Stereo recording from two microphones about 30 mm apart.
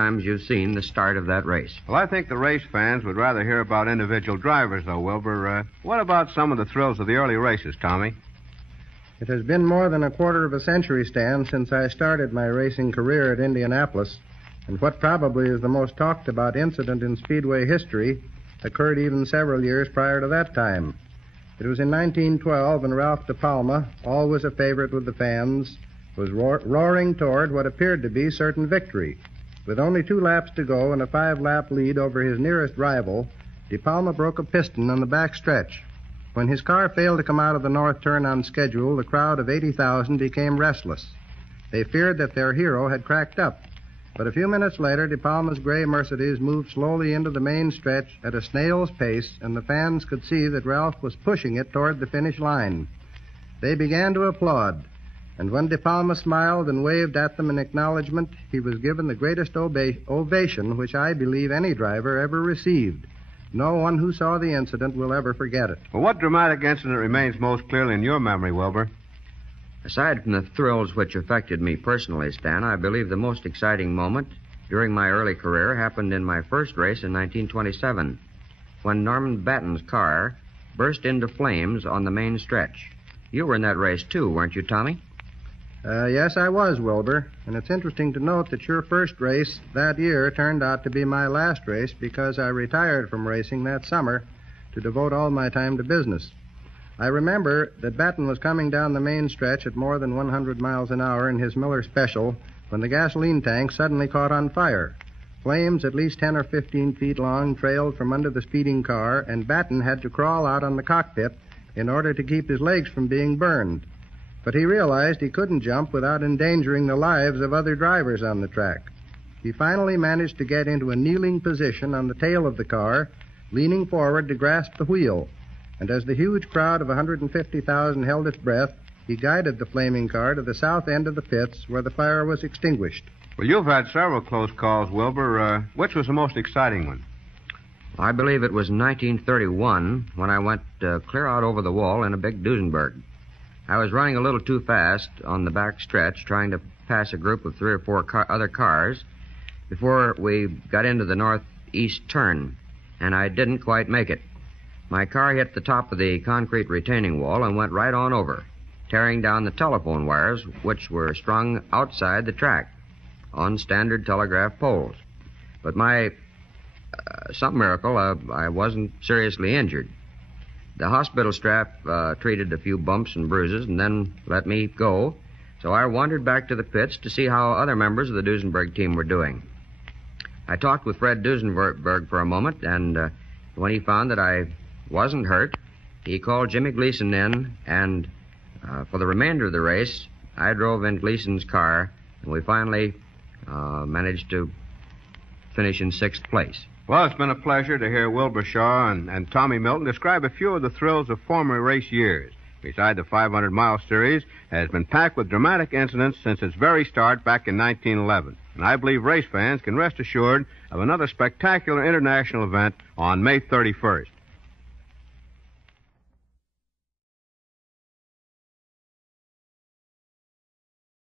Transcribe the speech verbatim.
times you've seen the start of that race. Well, I think the race fans would rather hear about individual drivers, though, Wilbur. Uh, what about some of the thrills of the early races, Tommy? It has been more than a quarter of a century, Stan, since I started my racing career at Indianapolis. And what probably is the most talked about incident in Speedway history occurred even several years prior to that time. It was in nineteen twelve, and Ralph De Palma, always a favorite with the fans, was roar- roaring toward what appeared to be certain victory. With only two laps to go and a five-lap lead over his nearest rival, De Palma broke a piston on the back stretch. When his car failed to come out of the north turn on schedule, the crowd of eighty thousand became restless. They feared that their hero had cracked up. But a few minutes later, De Palma's gray Mercedes moved slowly into the main stretch at a snail's pace, and the fans could see that Ralph was pushing it toward the finish line. They began to applaud, and when De Palma smiled and waved at them in acknowledgement, he was given the greatest oba- ovation which I believe any driver ever received. No one who saw the incident will ever forget it. Well, what dramatic incident remains most clearly in your memory, Wilbur? Aside from the thrills which affected me personally, Stan, I believe the most exciting moment during my early career happened in my first race in nineteen twenty-seven, when Norman Batten's car burst into flames on the main stretch. You were in that race, too, weren't you, Tommy? Uh, yes, I was, Wilbur. And it's interesting to note that your first race that year turned out to be my last race because I retired from racing that summer to devote all my time to business. I remember that Batten was coming down the main stretch at more than one hundred miles an hour in his Miller Special when the gasoline tank suddenly caught on fire. Flames at least ten or fifteen feet long trailed from under the speeding car, and Batten had to crawl out on the cockpit in order to keep his legs from being burned. But he realized he couldn't jump without endangering the lives of other drivers on the track. He finally managed to get into a kneeling position on the tail of the car, leaning forward to grasp the wheel. And as the huge crowd of one hundred fifty thousand held its breath, he guided the flaming car to the south end of the pits where the fire was extinguished. Well, you've had several close calls, Wilbur. Uh, which was the most exciting one? I believe it was nineteen thirty-one when I went uh, clear out over the wall in a big Duesenberg. I was running a little too fast on the back stretch, trying to pass a group of three or four car- other cars before we got into the northeast turn, and I didn't quite make it. My car hit the top of the concrete retaining wall and went right on over, tearing down the telephone wires, which were strung outside the track on standard telegraph poles. But my, uh, some miracle, uh, I wasn't seriously injured. The hospital staff uh, treated a few bumps and bruises and then let me go, so I wandered back to the pits to see how other members of the Duesenberg team were doing. I talked with Fred Duesenberg for a moment, and uh, when he found that I wasn't hurt, he called Jimmy Gleason in, and uh, for the remainder of the race, I drove in Gleason's car, and we finally uh, managed to finish in sixth place. Well, it's been a pleasure to hear Wilbur Shaw and, and Tommy Milton describe a few of the thrills of former race years. Beside the five hundred mile series, has been packed with dramatic incidents since its very start back in nineteen eleven. And I believe race fans can rest assured of another spectacular international event on May thirty-first.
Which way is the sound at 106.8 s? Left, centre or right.
Right.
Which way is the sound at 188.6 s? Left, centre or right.
Right.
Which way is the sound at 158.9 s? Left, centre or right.
Right.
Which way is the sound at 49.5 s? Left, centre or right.
Right.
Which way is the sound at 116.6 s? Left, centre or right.
Right.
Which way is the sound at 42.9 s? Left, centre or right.
Right.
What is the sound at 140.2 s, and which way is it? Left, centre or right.
Speech, right.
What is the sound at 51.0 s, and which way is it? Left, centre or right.
A man's voice, right.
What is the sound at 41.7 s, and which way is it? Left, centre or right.
A man's voice, centre.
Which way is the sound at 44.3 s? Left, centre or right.
Right.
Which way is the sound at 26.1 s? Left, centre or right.
Right.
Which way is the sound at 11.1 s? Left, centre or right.
Right.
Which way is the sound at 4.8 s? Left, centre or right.
Right.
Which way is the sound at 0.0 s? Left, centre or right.
Right.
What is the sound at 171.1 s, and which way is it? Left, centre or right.
Speech, centre.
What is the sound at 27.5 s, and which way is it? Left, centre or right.
A man's voice, right.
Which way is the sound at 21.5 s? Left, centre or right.
Right.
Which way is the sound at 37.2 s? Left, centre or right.
Right.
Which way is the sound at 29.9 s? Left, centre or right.
Right.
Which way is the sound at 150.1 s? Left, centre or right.
Right.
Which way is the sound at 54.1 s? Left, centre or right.
Right.